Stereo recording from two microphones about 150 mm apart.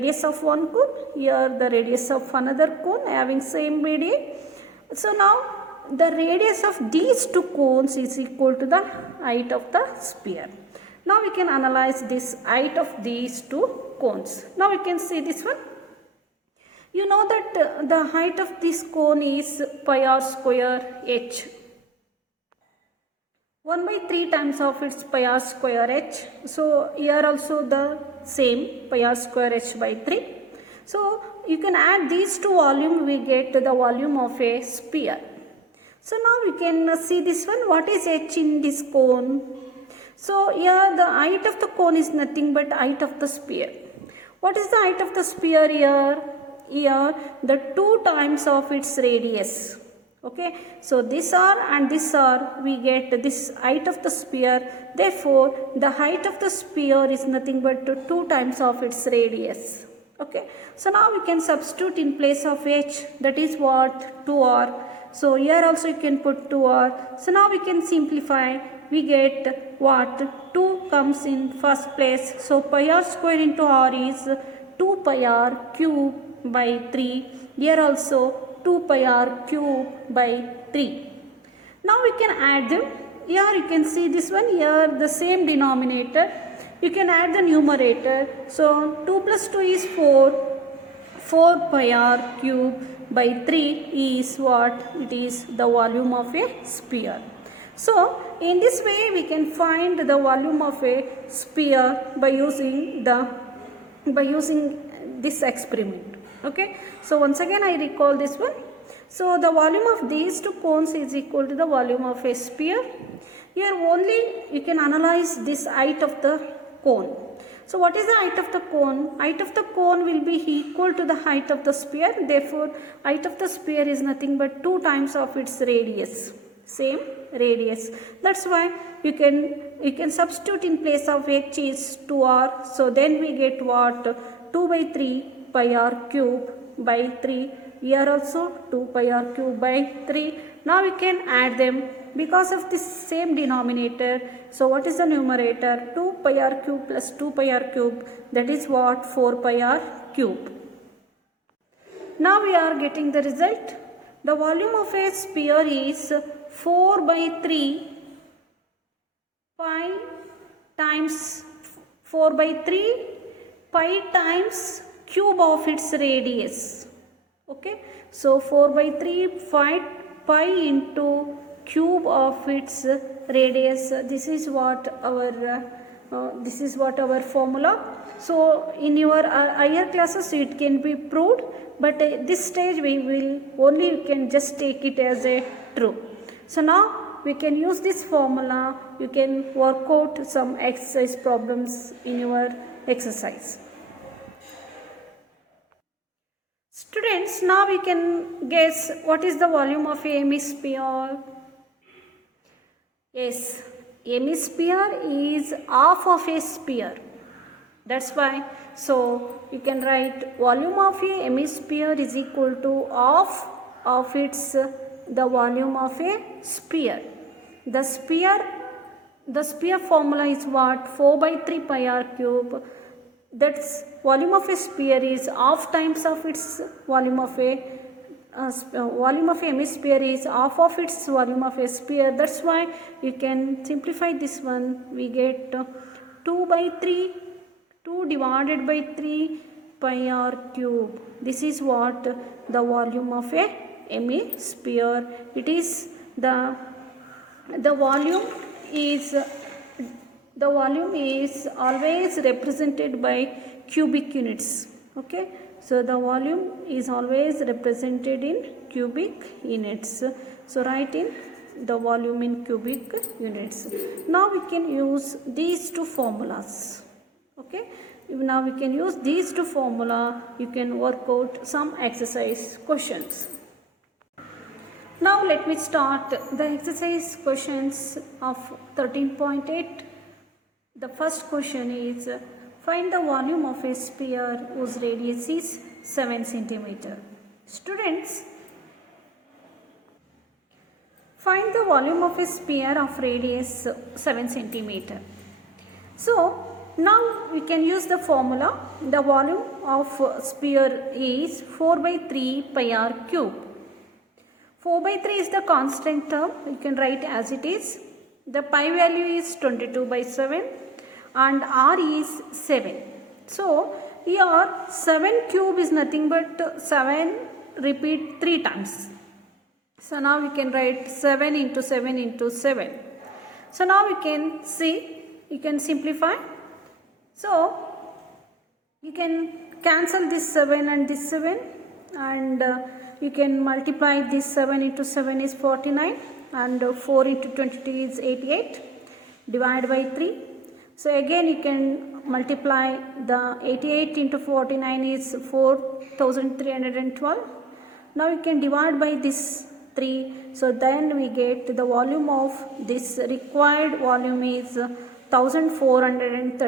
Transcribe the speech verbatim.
radius of one cone, here the radius of another cone having same radii. So now the radius of these two cones is equal to the height of the sphere. Now we can analyze this height of these two cones. Now we can see this one. You know that uh, the height of this cone is pi r square h. one by three times of its pi r square h. So here also the same pi r square h by three. So you can add these two volume, we get the volume of a sphere. So now we can see this one. What is h in this cone? So here the height of the cone is nothing but height of the sphere. What is the height of the sphere here? Here the two times of its radius. Okay, so this r and this r, we get this height of the sphere. Therefore the height of the sphere is nothing but two times of its radius. Okay, so now we can substitute in place of h, that is what, two r. So here also you can put two r. So now we can simplify. We get what, two comes in first place. So pi r square into r is two pi r cube by three. Here also two pi r cube by three. Now we can add them. Here you can see this one, here the same denominator. You can add the numerator. So two plus two is four. four pi r cube by three is what? It is the volume of a sphere. So in this way we can find the volume of a sphere by using the by using this experiment. Okay, so once again I recall this one. So the volume of these two cones is equal to the volume of a sphere. Here only you can analyze this height of the cone. So what is the height of the cone? Height of the cone will be equal to the height of the sphere. Therefore height of the sphere is nothing but two times of its radius. Same radius. That's why you can you can substitute in place of h is two r. So then we get what? two by three pi r cube by three. Here also two pi r cube by three. Now we can add them because of this same denominator. So what is the numerator? two pi r cube plus two pi r cube, that is what? four pi r cube. Now we are getting the result. The volume of a sphere is four by three pi times four by three pi times cube of its radius. Okay, so four by three pi into cube of its radius. This is what our uh, uh, this is what our formula. So in your uh, higher classes it can be proved, but at this stage we will only you can just take it as a true. So now we can use this formula. You can work out some exercise problems in your exercise. Students, now we can guess what is the volume of a hemisphere. Yes, hemisphere is half of a sphere. That's why, so you can write volume of a hemisphere is equal to half of its the volume of a sphere. The sphere, the sphere formula is what? four by three pi r cube. That's volume of a sphere is half times of its volume of a uh, volume of a hemisphere is half of its volume of a sphere. That's why you can simplify this one. We get uh, two by three, two divided by three pi r cube. This is what the volume of a hemisphere. It is the the volume is the volume is always represented by cubic units. Okay, so the volume is always represented in cubic units. So write in the volume in cubic units. Now we can use these two formulas. Okay, now we can use these two formula. You can work out some exercise questions. Now let me start the exercise questions of thirteen point eight. The first question is, find the volume of a sphere whose radius is seven centimeters. Students, find the volume of a sphere of radius seven centimeters. So now we can use the formula. The volume of sphere is four by three pi r cube. four by three is the constant term. You can write as it is. The pi value is twenty-two by seven and r is seven. So here seven cube is nothing but seven repeat three times. So now we can write seven into seven into seven. So now we can see, you can simplify. So you can cancel this seven and this seven, and uh, you can multiply this seven into seven is forty-nine, and uh, four into twenty-two is eighty-eight, divide by three. So again you can multiply the eighty-eight into forty-nine is four thousand three hundred twelve. Now you can divide by this three. So then we get the volume of this required volume is one thousand four hundred thirty.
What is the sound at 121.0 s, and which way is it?
Music, 25° right (ahead or behind).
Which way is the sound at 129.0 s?
30° right (ahead or behind).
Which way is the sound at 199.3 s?
10° right (ahead or behind).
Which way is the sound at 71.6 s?
35° right (ahead or behind).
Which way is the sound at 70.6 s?
55° right (ahead or behind).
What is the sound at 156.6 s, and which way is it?
A woman's voice, 50° right (ahead or behind).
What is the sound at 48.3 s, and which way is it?
A woman's voice, 50° right (ahead or behind).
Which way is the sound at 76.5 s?
45° right (ahead or behind).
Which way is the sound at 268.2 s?
35° right (ahead or behind).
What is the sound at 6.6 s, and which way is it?
A woman's voice, 45° right (ahead or behind).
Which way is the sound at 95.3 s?
45° right (ahead or behind).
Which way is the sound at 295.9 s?
20° right (ahead or behind).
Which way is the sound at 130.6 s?
30° right (ahead or behind).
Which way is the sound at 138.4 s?
30° right (ahead or behind).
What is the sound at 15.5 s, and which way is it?
A woman's voice, 25° right (ahead or behind).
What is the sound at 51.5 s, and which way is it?
A woman's voice, 25° right (ahead or behind).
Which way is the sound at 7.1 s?
35° right (ahead or behind).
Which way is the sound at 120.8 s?
35° right (ahead or behind).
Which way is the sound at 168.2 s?
35° right (ahead or behind).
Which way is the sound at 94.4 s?
40° right (ahead or behind).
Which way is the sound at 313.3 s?
15° right (ahead or behind).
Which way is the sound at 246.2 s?
35° right (ahead or behind).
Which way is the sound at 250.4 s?
35° right (ahead or behind).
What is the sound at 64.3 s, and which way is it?
A woman's voice, 50° right (ahead or behind).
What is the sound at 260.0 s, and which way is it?
A woman's voice, 35° right (ahead or behind).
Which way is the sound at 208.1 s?
10° right (ahead or behind).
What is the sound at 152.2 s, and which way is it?
A woman's voice, 15° right (ahead or behind).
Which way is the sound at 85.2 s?
25° right (ahead or behind).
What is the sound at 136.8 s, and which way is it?
Speech, 30° right (ahead or behind).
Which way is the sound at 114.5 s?
30° right (ahead or behind).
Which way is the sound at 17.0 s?
50° right (ahead or behind).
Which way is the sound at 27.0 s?
15° right (ahead or behind).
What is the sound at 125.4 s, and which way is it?
Music, 25° right (ahead or behind).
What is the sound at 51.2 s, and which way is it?
A woman's voice, 45° right (ahead or behind).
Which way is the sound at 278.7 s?
15° right (ahead or behind).